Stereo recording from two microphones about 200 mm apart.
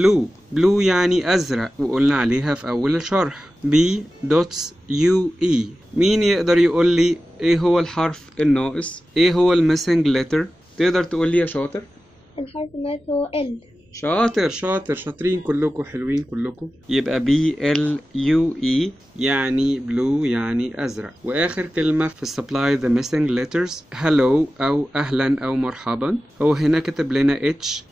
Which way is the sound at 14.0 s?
5° left (ahead or behind).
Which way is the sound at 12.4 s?
30° left (ahead or behind).